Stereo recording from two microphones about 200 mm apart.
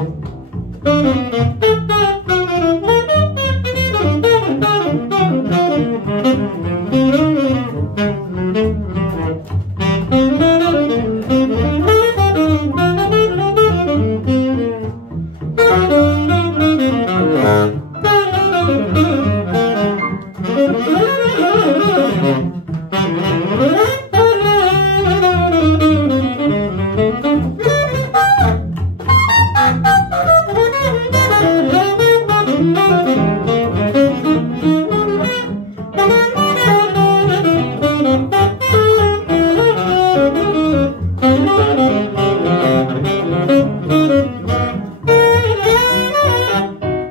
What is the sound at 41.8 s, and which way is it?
Music, 25° left (ahead or behind).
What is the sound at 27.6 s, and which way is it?
Music, 20° left (ahead or behind).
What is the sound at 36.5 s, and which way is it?
Music, 25° left (ahead or behind).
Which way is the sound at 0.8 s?
25° left (ahead or behind).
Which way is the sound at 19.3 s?
25° left (ahead or behind).